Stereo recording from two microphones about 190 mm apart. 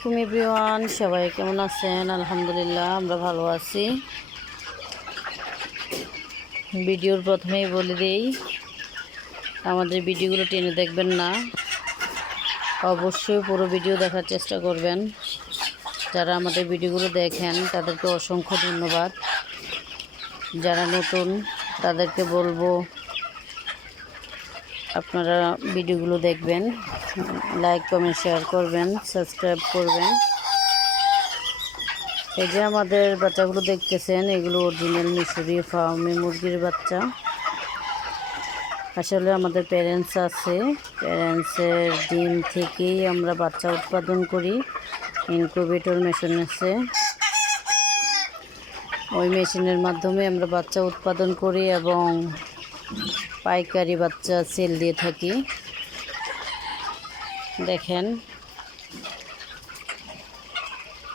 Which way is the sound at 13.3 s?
10° right (ahead or behind).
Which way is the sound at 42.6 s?
20° left (ahead or behind).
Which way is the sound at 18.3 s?
10° left (ahead or behind).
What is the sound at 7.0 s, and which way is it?
Speech, 10° right (ahead or behind).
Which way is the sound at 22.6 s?
5° left (ahead or behind).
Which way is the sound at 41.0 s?
5° right (ahead or behind).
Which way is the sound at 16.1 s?
10° right (ahead or behind).